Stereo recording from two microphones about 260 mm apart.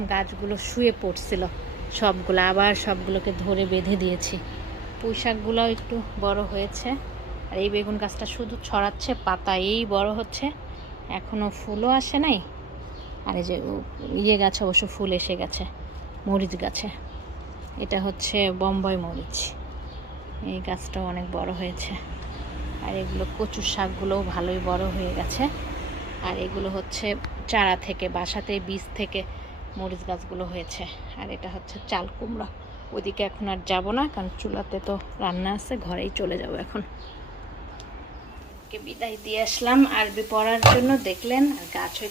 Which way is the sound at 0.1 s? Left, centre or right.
Centre.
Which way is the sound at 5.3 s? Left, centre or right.
Right.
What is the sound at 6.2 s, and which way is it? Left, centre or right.
A woman's voice, centre.